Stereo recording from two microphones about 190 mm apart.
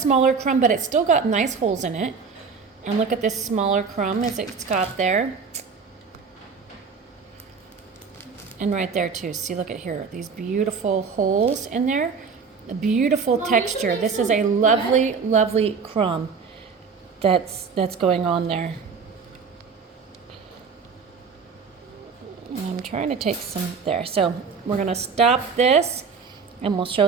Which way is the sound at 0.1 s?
40° right (ahead or behind).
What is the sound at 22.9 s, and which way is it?
A woman's voice, 35° right (ahead or behind).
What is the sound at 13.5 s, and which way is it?
A woman's voice, 40° right (ahead or behind).